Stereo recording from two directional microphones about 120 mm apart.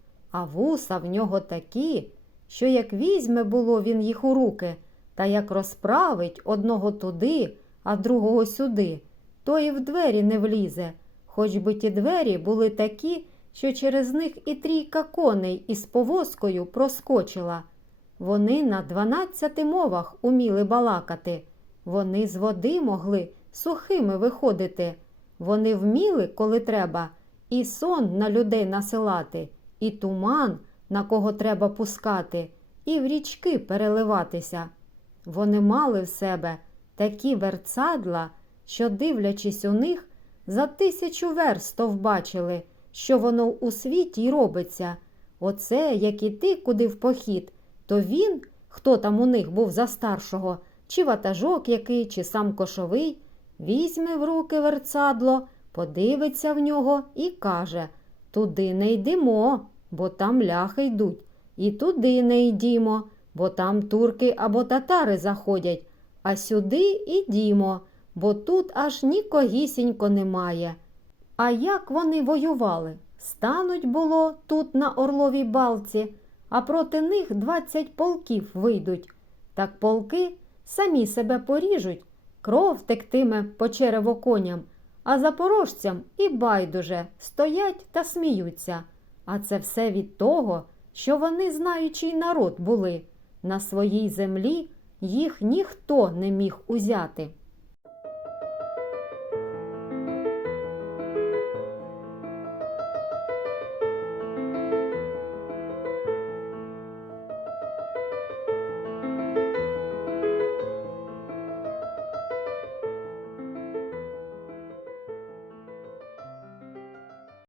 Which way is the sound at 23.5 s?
20° right (ahead or behind).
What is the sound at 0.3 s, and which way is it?
Speech, 20° right (ahead or behind).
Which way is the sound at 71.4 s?
15° right (ahead or behind).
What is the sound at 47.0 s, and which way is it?
A woman's voice, 20° right (ahead or behind).